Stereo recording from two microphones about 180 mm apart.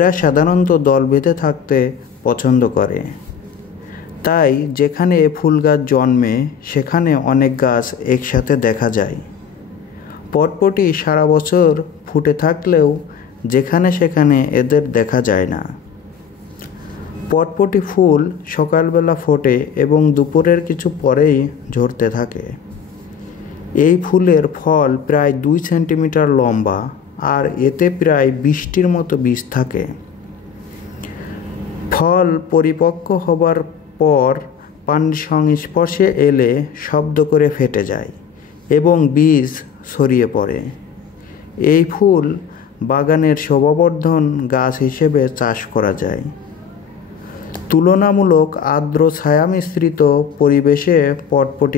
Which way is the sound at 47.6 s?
50° left (ahead or behind).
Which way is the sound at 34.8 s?
50° left (ahead or behind).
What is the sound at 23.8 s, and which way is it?
Speech, 50° left (ahead or behind).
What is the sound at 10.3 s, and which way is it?
Speech, 55° left (ahead or behind).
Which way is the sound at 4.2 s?
55° left (ahead or behind).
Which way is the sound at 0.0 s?
50° left (ahead or behind).